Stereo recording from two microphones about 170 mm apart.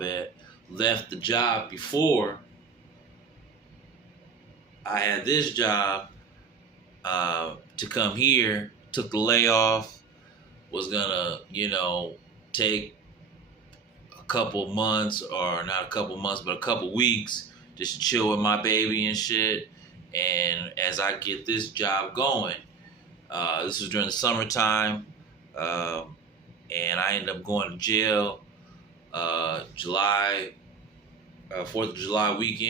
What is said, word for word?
that left the job before I had this job uh, to come here, took the layoff, was gonna, you know, take a couple months, or not a couple months, but a couple weeks, just to chill with my baby and shit. And as I get this job going, uh, this was during the summertime, um, and I ended up going to jail uh, July, uh, fourth of July weekend.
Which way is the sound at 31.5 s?
25° left (ahead or behind).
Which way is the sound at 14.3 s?
25° left (ahead or behind).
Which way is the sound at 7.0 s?
25° left (ahead or behind).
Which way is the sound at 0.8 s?
25° left (ahead or behind).